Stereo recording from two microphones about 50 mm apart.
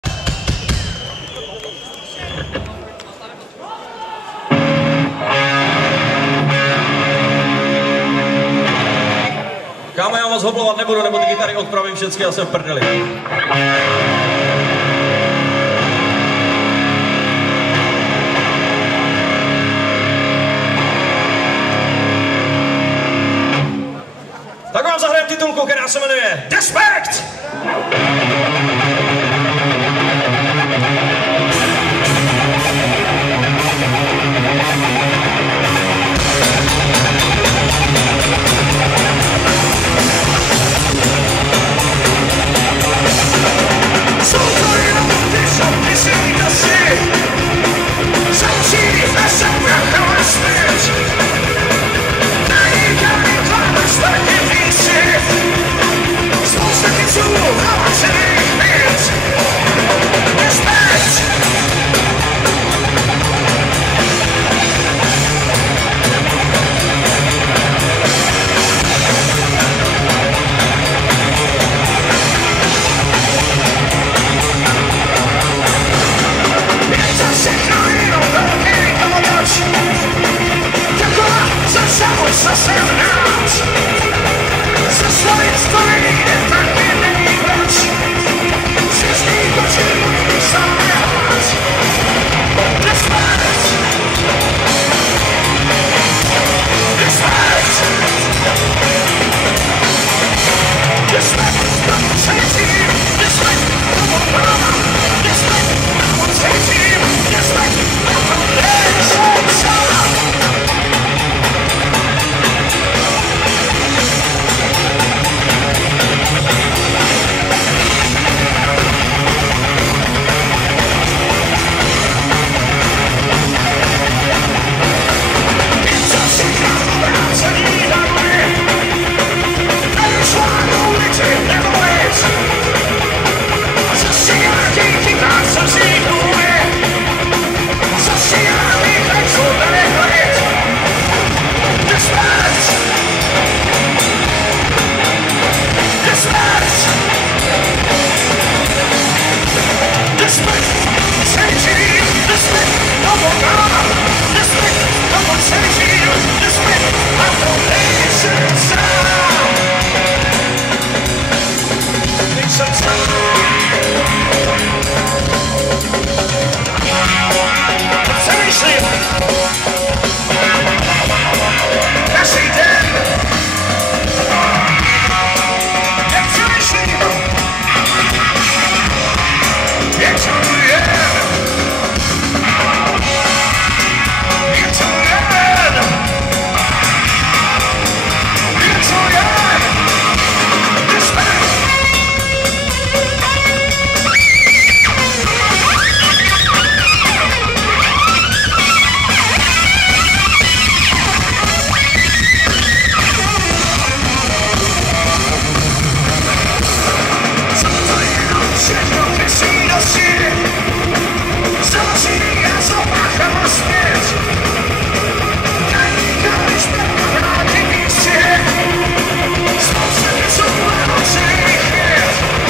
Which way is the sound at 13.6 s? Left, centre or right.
Centre.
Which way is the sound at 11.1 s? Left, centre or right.
Left.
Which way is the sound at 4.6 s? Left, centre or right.
Centre.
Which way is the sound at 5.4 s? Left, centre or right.
Centre.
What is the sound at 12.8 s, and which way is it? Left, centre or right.
Speech, centre.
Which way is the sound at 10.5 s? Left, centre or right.
Centre.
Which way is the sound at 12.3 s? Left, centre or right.
Centre.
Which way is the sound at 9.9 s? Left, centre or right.
Centre.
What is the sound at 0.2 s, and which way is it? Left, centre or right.
Music, centre.